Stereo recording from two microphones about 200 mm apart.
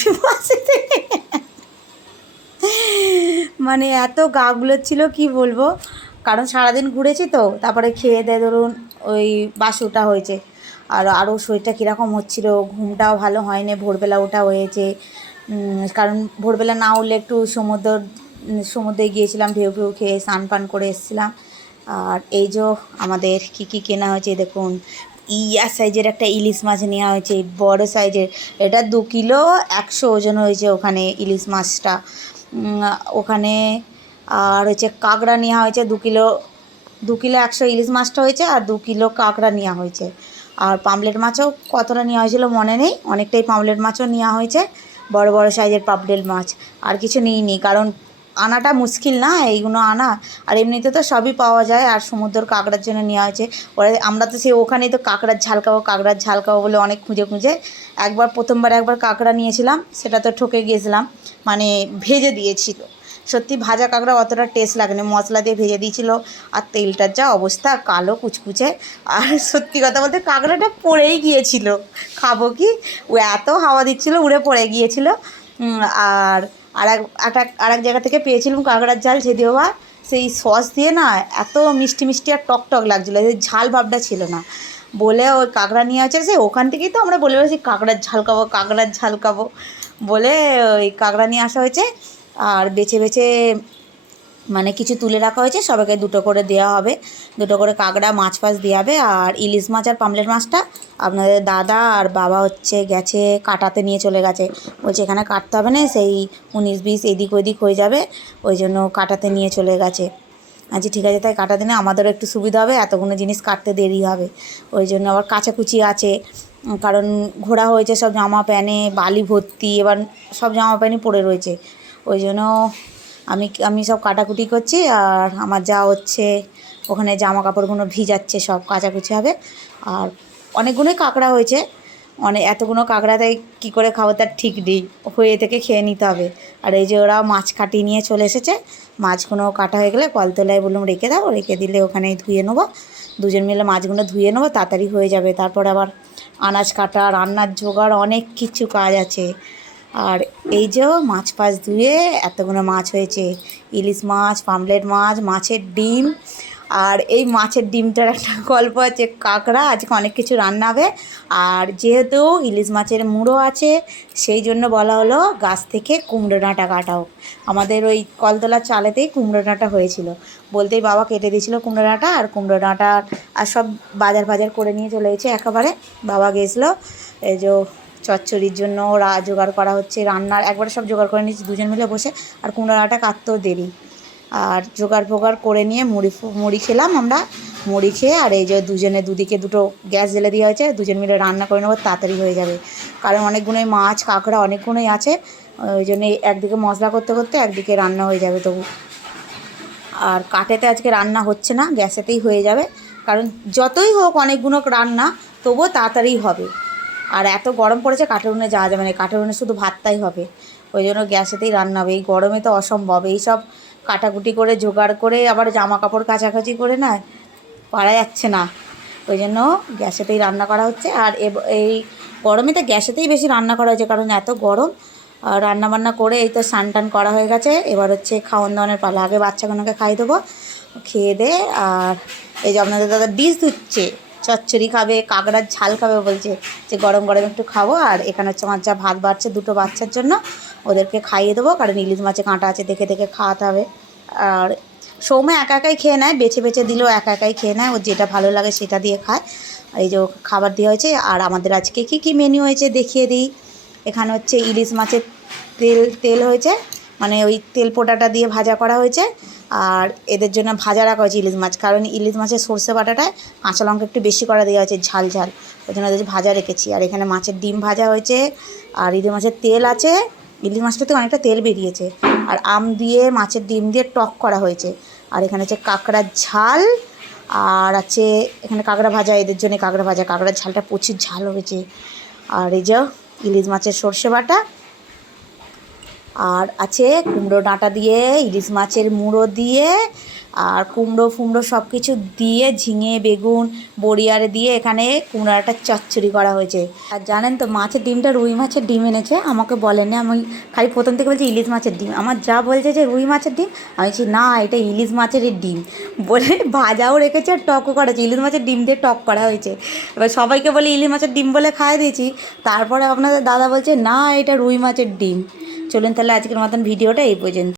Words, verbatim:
মানে এত গা গুলোচ্ছিল কি বলবো, কারণ সারাদিন ঘুরেছি তো, তারপরে খেয়ে দেয় ধরুন ওই বাসে ওঠা হয়েছে, আর আরও শরীরটা কীরকম হচ্ছিল, ঘুমটাও ভালো হয়নি, ভোরবেলা ওঠা হয়েছে, কারণ ভোরবেলা না উঠলে একটু সমুদ্র সমুদ্রে গিয়েছিলাম, ঢেউ ফেউ খেয়ে স্নান পান করে এসেছিলাম। আর এই যে আমাদের কী কী কেনা হয়েছে দেখুন, ইয়া সাইজের একটা ইলিশ মাছ নেওয়া হয়েছে, বড় সাইজের, এটা দু কিলো একশো ওজন হয়েছে ওখানে ইলিশ মাছটা ওখানে। আর হচ্ছে কাঁকড়া নেওয়া হয়েছে দু কিলো দু কিলো একশো ইলিশ মাছটা হয়েছে, আর দু কিলো কাঁকড়া নেওয়া হয়েছে। আর পামলেট মাছও কতটা নেওয়া হয়েছিল মনে নেই, অনেকটাই পামলেট মাছও নেওয়া হয়েছে, বড় বড় সাইজের পামলেট মাছ। আর কিছু নিইনি, কারণ আনাটা মুশকিল না এইগুলো আনা, আর এমনিতে তো সবই পাওয়া যায়। আর সমুদ্রের কাঁকড়ার জন্য নেওয়া হয়েছে। ওরা আমরা তো সেই ওখানেই তো কাঁকড়ার ঝাল খাবো কাঁকড়ার ঝাল খাবো বলে অনেক খুঁজে খুঁজে একবার প্রথমবার একবার কাঁকড়া নিয়েছিলাম, সেটা তো ঠকে গিয়েছিলাম, মানে ভেজে দিয়েছিল। সত্যি ভাজা কাঁকড়া অতটা টেস্ট লাগেনি, মশলা দিয়ে ভেজে দিয়েছিল, আর তেলটার যা অবস্থা কালো কুচকুচে। আর সত্যি কথা বলতে কাঁকড়াটা পড়েই গিয়েছিল, খাবো কি, ও এত হাওয়া দিচ্ছিল উড়ে পড়ে গিয়েছিল। আর আর এক আর এক জায়গা থেকে পেয়েছিলাম কাঁকড়ার ঝাল, যদিও বা সেই সস দিয়ে না এত মিষ্টি মিষ্টি আর টক টক লাগছিলো, ঝাল ভাবটা ছিল না বলে ওই কাঁকড়া নিয়ে আসছে। সে ওখান থেকেই তো আমরা বলে বলেছি কাঁকড়ার ঝাল খাবো কাঁকড়ার ঝাল খাবো বলে ওই কাঁকড়া নিয়ে আসা হয়েছে। আর বেছে বেছে মানে কিছু তুলে রাখা হয়েছে, সবাইকে দুটো করে দেওয়া হবে, দুটো করে কাঁকড়া মাছ ফাছ দেওয়া হবে। আর ইলিশ মাছ আর পামলেট মাছটা আপনাদের দাদা আর বাবা হচ্ছে গেছে কাটাতে নিয়ে চলে গেছে, বলছে এখানে কাটতে হবে না, সেই উনিশ বিশ এদিক ওইদিক হয়ে যাবে, ওই জন্য কাটাতে নিয়ে চলে গেছে। আচ্ছা ঠিক আছে, তাই কাটাতে নিয়ে আমাদেরও একটু সুবিধা হবে, এতগুলো জিনিস কাটতে দেরি হবে, ওই জন্য আবার কাচাকুচি আছে, কারণ ঘোরা হয়েছে সব জামা প্যানে বালি ভর্তি, এবার সব জামা প্যানই পড়ে রয়েছে, ওই জন্য আমি আমি সব কাটাকুটি করছি। আর আমার যা হচ্ছে ওখানে জামা কাপড়গুলো ভিজাচ্ছে, সব কাচাকুচি হবে। আর অনেকগুলোই কাঁকড়া হয়েছে, অনেক এতগুলো কাঁকড়া, তাই কী করে খাবো তার ঠিক নেই, হয়ে থেকে খেয়ে নিতে হবে। আর এই যে ওরা মাছ কাটিয়ে নিয়ে চলে এসেছে, মাছগুলো কাটা হয়ে গেলে কলতলায় বললাম রেখে দাও, রেখে দিলে ওখানে ধুয়ে নেবো, দুজন মিলে মাছগুলো ধুয়ে নেবো, তাড়াতাড়ি হয়ে যাবে। তারপর আবার আনাজ কাটা, রান্নার জোগাড়, অনেক কিছু কাজ আছে। আর এই যে মাছ ফাছ ধুয়ে এতগুলো মাছ হয়েছে, ইলিশ মাছ, পামলেট মাছ, মাছের ডিম। আর এই মাছের ডিমটার একটা গল্প আছে, কাঁকড়া আজকে অনেক কিছু রান্না হবে। আর যেহেতু ইলিশ মাছের মুড়ো আছে, সেই জন্য বলা হলো গাছ থেকে কুমড়ো ডাঁটা কাটাও। আমাদের ওই কলতলার চালেতেই কুমড়ো ডাঁটা হয়েছিল, বলতেই বাবা কেটে দিয়েছিলো কুমড়ো ডাঁটা। আর কুমড়ো ডাঁটা আর সব বাজার বাজার করে নিয়ে চলে গেছে একেবারে, বাবা গেছিলো। এই যে চচ্চড়ির জন্য রা জোগাড় করা হচ্ছে, রান্নার একবারে সব জোগাড় করে নিয়েছি দুজন মিলে বসে। আর কুমড়োটা কাটতেও দেরি, আর জোগাড় ফোগাড় করে নিয়ে মুড়ি মুড়ি খেলাম আমরা। মুড়ি খেয়ে আর এই যে দুজনে দুদিকে দুটো গ্যাস জ্বেলে দেওয়া হয়েছে, দুজন মিলে রান্না করে নেবো, তাড়াতাড়ি হয়ে যাবে। কারণ অনেকগুলোই মাছ কাঁকড়া অনেকগুলোই আছে, ওই জন্য একদিকে মশলা করতে করতে একদিকে রান্না হয়ে যাবে তবু। আর কাঠেতে আজকে রান্না হচ্ছে না, গ্যাসেতেই হয়ে যাবে। কারণ যতই হোক অনেকগুলো রান্না তবুও তাড়াতাড়ি হবে। আর এত গরম পড়েছে কাঠের উনুনে যাওয়া যাবে না, কাঠের উনুনে শুধু ভাতটাই হবে, ওই জন্য গ্যাসেতেই রান্না হবে। এই গরমে তো অসম্ভব, এইসব কাটাকুটি করে জোগাড় করে আবার জামা কাপড় কাচাকাচি করে না পারা যাচ্ছে না, ওই জন্য গ্যাসেতেই রান্না করা হচ্ছে। আর এই গরমে তো গ্যাসেতেই বেশি রান্না করা হচ্ছে, কারণ এত গরম। রান্না বান্না করে এই তো স্নান টান করা হয়ে গেছে, এবার হচ্ছে খাওয়ান দাওয়ানের পালা। আগে বাচ্চাগুলোকে খাইয়ে দেবো, খেয়ে দে। আর এই যে আপনাদের দাদা ডিশ ধুচ্ছে, চচ্চড়ি খাবে, কাঁকড়ার ঝাল খাবে বলছে, যে গরম গরম একটু খাবো। আর এখানে হচ্ছে আমার যা ভাত বাড়ছে দুটো বাচ্চার জন্য, ওদেরকে খাইয়ে দেবো, কারণ ইলিশ মাছে কাঁটা আছে, দেখে দেখে খাওয়াতে হবে। আর সৌম্য একা একাই খেয়ে নেয়, বেছে বেছে দিলেও একা একাই খেয়ে নেয়, ওর যেটা ভালো লাগে সেটা দিয়ে খায়। এই যে খাবার দেওয়া হয়েছে। আর আমাদের আজকে কী কী মেনু হয়েছে দেখিয়ে দিই। এখানে হচ্ছে ইলিশ মাছের তেল তেল হয়েছে, মানে ওই তেল পোটাটা দিয়ে ভাজা করা হয়েছে। আর এদের জন্য ভাজা রাখা হয়েছে ইলিশ মাছ, কারণ ইলিশ মাছের সর্ষে বাটাটায় কাঁচা লঙ্কা একটু বেশি করা দেওয়া হয়েছে ঝাল ঝাল, ওই জন্য ওদের ভাজা রেখেছি। আর এখানে মাছের ডিম ভাজা হয়েছে, আর ইলিশ মাছের তেল আছে, ইলিশ মাছটাতে অনেকটা তেল বেরিয়েছে। আর আম দিয়ে মাছের ডিম দিয়ে টক করা হয়েছে। আর এখানে হচ্ছে কাঁকড়ার ঝাল, আর আছে এখানে কাঁকড়া ভাজা, এদের জন্য কাঁকড়া ভাজা, কাঁকড়ার ঝালটা প্রচুর ঝাল হয়েছে। আর এই যে ইলিশ মাছের সর্ষে বাটা, আর আছে কুমড়ো ডাঁটা দিয়ে ইলিশ মাছের মুড়ো দিয়ে, আর কুমড়ো ফুমড়ো সব কিছু দিয়ে ঝিঙে বেগুন বড়িয়ারে দিয়ে এখানে কুমড়ো ডাঁটা চচ্চড়ি করা হয়েছে। আর জানেন তো মাছের ডিমটা রুই মাছের ডিম এনেছে, আমাকে বলেনি, আমি খালি প্রথম থেকে বলছি ইলিশ মাছের ডিম। আমার যা বলছে যে রুই মাছের ডিম, আমি বলছি না এটা ইলিশ মাছেরই ডিম বলে ভাজাও রেখেছে আর টকও করা হয়েছে, ইলিশ মাছের ডিম দিয়ে টক করা হয়েছে। এবার সবাইকে বলে ইলিশ মাছের ডিম বলে খাইয়ে দিয়েছি, তারপরে আপনাদের দাদা বলছে না এটা রুই মাছের ডিম। চলুন তাহলে আজকের মতন ভিডিওটা এই পর্যন্ত।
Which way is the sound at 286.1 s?
15° right (ahead or behind).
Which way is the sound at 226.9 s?
25° right (ahead or behind).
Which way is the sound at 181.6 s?
20° right (ahead or behind).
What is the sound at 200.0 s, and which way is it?
Speech, 25° right (ahead or behind).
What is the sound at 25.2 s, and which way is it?
A woman's voice, 30° right (ahead or behind).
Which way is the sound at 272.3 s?
20° right (ahead or behind).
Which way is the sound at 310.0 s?
10° right (ahead or behind).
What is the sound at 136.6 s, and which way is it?
Speech, 25° right (ahead or behind).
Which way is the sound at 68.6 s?
15° right (ahead or behind).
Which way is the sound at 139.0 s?
15° right (ahead or behind).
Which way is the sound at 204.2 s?
20° right (ahead or behind).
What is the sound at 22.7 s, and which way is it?
A woman's voice, 15° right (ahead or behind).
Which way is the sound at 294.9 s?
25° right (ahead or behind).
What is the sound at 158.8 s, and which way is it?
A woman's voice, 25° right (ahead or behind).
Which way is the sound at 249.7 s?
15° right (ahead or behind).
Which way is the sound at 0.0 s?
15° right (ahead or behind).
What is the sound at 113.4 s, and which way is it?
Speech, 20° right (ahead or behind).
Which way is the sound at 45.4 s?
15° right (ahead or behind).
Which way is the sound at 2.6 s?
20° right (ahead or behind).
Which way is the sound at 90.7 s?
20° right (ahead or behind).